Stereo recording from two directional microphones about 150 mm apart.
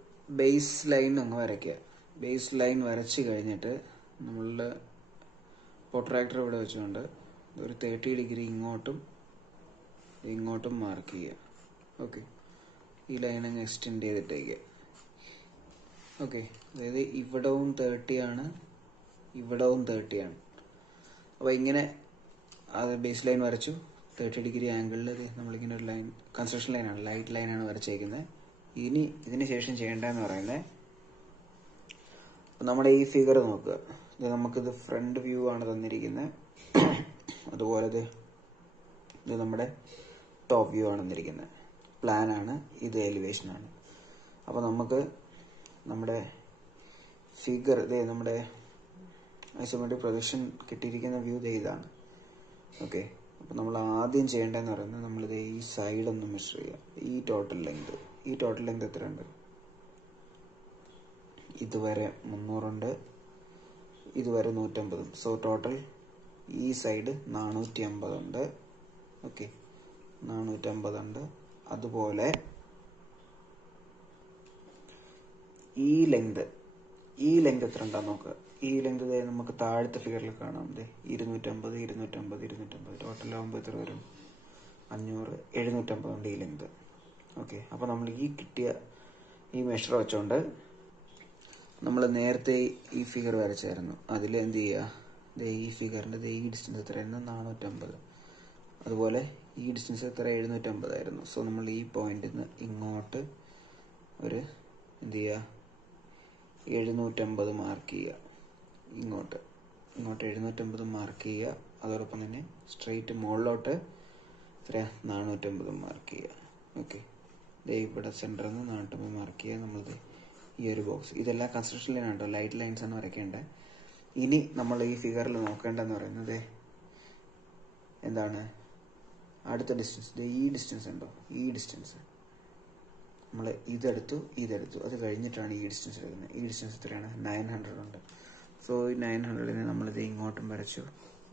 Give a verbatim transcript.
Base line അങ്ങ് വരയ്ക്കുക. Base line വരച്ച് കഴിഞ്ഞിട്ട് നമ്മളുടെ പ്രൊട്രാക്ടർ ഇവിടെ വെച്ചുകൊണ്ട് ഒരു തേർട്ടി ഡിഗ്രി ഇങ്ങോട്ടും ഇങ്ങോട്ടും മാർക്ക് ചെയ്യുക. ഓക്കെ, ഈ ലൈൻ അങ്ങ് എക്സ്റ്റെൻഡ് ചെയ്തിട്ടേക്കുക. ഓക്കെ, അതായത് ഇവിടവും തേർട്ടി ആണ്, ഇവിടവും തേർട്ടി ആണ്. അപ്പോൾ ഇങ്ങനെ അത് ബേസ് ലൈൻ വരച്ചു. തേർട്ടി ഡിഗ്രി ആംഗിളിൽ നമ്മളിങ്ങനെ ഒരു ലൈൻ, കൺസ്ട്രക്ഷൻ ലൈനാണ്, ലൈറ്റ് ലൈനാണ് വരച്ചേക്കുന്നത്. ഇനി ഇതിന് ശേഷം ചെയ്യേണ്ടതെന്ന് പറയുന്നത്, നമ്മുടെ ഈ ഫിഗർ നോക്കുക. ഇത് നമുക്കിത് ഫ്രണ്ട് വ്യൂ ആണ് തന്നിരിക്കുന്നത്. അതുപോലെ ഇത് നമ്മുടെ ടോപ്പ് വ്യൂ ആണ് തന്നിരിക്കുന്നത്. പ്ലാൻ ആണ്, ഇത് എലിവേഷൻ ആണ്. അപ്പോൾ നമുക്ക് നമ്മുടെ ഫിഗർ, ഇതേ നമ്മുടെ ഐസോമെട്രിക് പ്രൊജക്ഷൻ കിട്ടിയിരിക്കുന്ന വ്യൂ ഇതാണ്. ഓക്കെ, അപ്പോൾ നമ്മൾ ആദ്യം ചെയ്യേണ്ടതെന്ന് പറയുന്നത്, നമ്മളിത് ഈ സൈഡ് ഒന്ന് മെഷർ ചെയ്യുക. ഈ ടോട്ടൽ ലെങ്ത്, ഈ ടോട്ടൽ ലെങ്ത് എത്രയുണ്ട്? ഇതുവരെ മുന്നൂറുണ്ട്, ഇതുവരെ നൂറ്റമ്പതും. സോ ടോട്ടൽ ഈ സൈഡ് നാനൂറ്റി അമ്പതുണ്ട്. ഓക്കെ, നാനൂറ്റമ്പതുണ്ട്. അതുപോലെ ഈ ലെങ്ത്, ഈ ലെങ്ത് എത്ര ഉണ്ടാകും നോക്കുക. ഈ ലെങ്ത് നമുക്ക് താഴത്തെ ഫിഗറിൽ കാണാം. ഇരുന്നൂറ്റമ്പത് ഇരുന്നൂറ്റമ്പത് ഇരുന്നൂറ്റമ്പത് ടോട്ടൽ ആകുമ്പോൾ എത്ര വരും? അഞ്ഞൂറ്. എഴുന്നൂറ്റമ്പതുണ്ട് ഈ ലെങ്ത്. ഓക്കെ, അപ്പോൾ നമ്മൾ ഈ കിട്ടിയ ഈ മെഷർ വെച്ചോണ്ട് നമ്മൾ നേരത്തെ ഈ ഫിഗർ വരച്ചായിരുന്നു. അതിൽ എന്ത് ചെയ്യുക, ഈ ഫിഗറിൻ്റെ ഈ ഡിസ്റ്റൻസ് എത്രയായിരുന്നു? നാനൂറ്റമ്പത്. അതുപോലെ ഈ ഡിസ്റ്റൻസ് എത്ര? എഴുന്നൂറ്റമ്പതായിരുന്നു. സോ നമ്മൾ ഈ പോയിന്റിൽ നിന്ന് ഇങ്ങോട്ട് ഒരു എന്ത് ചെയ്യുക, എഴുന്നൂറ്റമ്പത് മാർക്ക് ചെയ്യുക. ഇങ്ങോട്ട് ഇങ്ങോട്ട് എഴുന്നൂറ്റമ്പത് മാർക്ക് ചെയ്യുക. അതോടൊപ്പം തന്നെ സ്ട്രെയിറ്റ് മുകളിലോട്ട് എത്രയാ? നാനൂറ്റമ്പത് മാർക്ക് ചെയ്യുക. ഓക്കെ, ഇവിടെ സെൻറ്ററിൽ നിന്ന് നാനൂറ്റമ്പത് മാർക്ക് ചെയ്യുക. നമ്മളത് ഈ ഒരു ബോക്സ്, ഇതെല്ലാം കൺസ്ട്രക്ഷൻ ലൈൻ ആണോ, ലൈറ്റ് ലൈൻസ് ആണ് വരയ്ക്കേണ്ടത്. ഇനി നമ്മൾ ഈ ഫിഗറിൽ നോക്കേണ്ടതെന്ന് പറയുന്നത് എന്താണ്? അടുത്ത ഡിസ്റ്റൻസ്, ഈ ഡിസ്റ്റൻസ് ഉണ്ടോ? ഈ ഡിസ്റ്റൻസ് നമ്മൾ ഇതെടുത്തു, ഇതെടുത്തു. അത് കഴിഞ്ഞിട്ടാണ് ഈ ഡിസ്റ്റൻസ് എടുക്കുന്നത്. ഈ ഡിസ്റ്റൻസ് എത്രയാണ്? നയൻ ഹൺഡ്രഡ് ഉണ്ട്. സോ ഈ നയൻ ഹൺഡ്രഡിനെ നമ്മളിത് ഇങ്ങോട്ടും വരച്ചു,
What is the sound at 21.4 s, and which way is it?
Speech, 25° right (ahead or behind).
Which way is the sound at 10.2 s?
35° right (ahead or behind).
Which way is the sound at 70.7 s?
25° right (ahead or behind).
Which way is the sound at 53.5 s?
25° right (ahead or behind).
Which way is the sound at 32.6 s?
25° right (ahead or behind).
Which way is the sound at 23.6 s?
35° right (ahead or behind).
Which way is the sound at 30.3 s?
Centre (ahead or behind).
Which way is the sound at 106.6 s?
35° right (ahead or behind).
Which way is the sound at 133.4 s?
25° right (ahead or behind).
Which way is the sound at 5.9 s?
35° right (ahead or behind).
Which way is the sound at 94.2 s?
30° right (ahead or behind).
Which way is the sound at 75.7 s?
15° right (ahead or behind).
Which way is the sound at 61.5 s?
25° right (ahead or behind).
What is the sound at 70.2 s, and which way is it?
Speech, 25° right (ahead or behind).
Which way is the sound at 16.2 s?
30° right (ahead or behind).